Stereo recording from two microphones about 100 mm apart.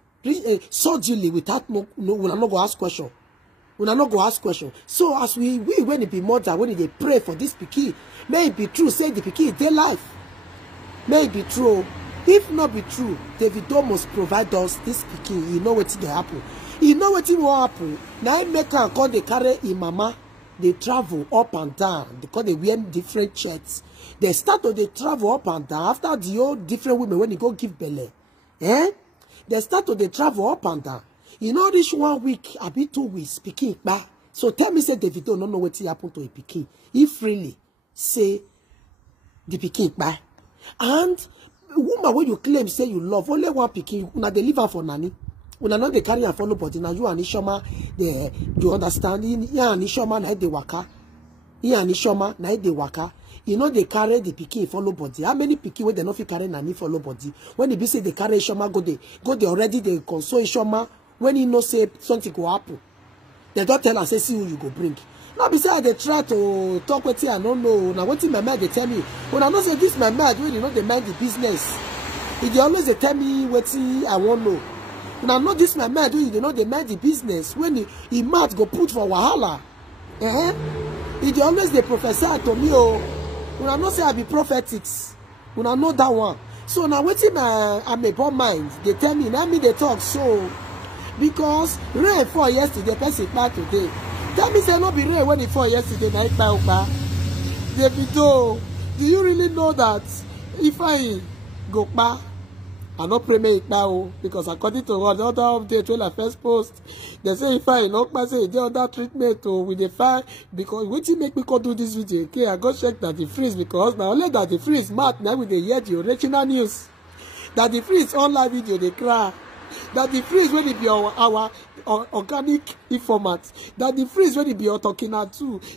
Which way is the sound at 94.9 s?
60° right (ahead or behind).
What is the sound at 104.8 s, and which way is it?
Speech, 50° right (ahead or behind).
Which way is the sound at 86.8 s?
50° right (ahead or behind).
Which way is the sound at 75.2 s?
45° right (ahead or behind).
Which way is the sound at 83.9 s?
40° right (ahead or behind).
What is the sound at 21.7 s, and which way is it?
Speech, 40° right (ahead or behind).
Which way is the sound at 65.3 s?
55° right (ahead or behind).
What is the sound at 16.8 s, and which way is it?
Speech, 45° right (ahead or behind).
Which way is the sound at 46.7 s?
50° right (ahead or behind).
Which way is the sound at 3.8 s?
50° right (ahead or behind).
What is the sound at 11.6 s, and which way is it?
Speech, 60° right (ahead or behind).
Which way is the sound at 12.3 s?
45° right (ahead or behind).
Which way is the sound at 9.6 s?
50° right (ahead or behind).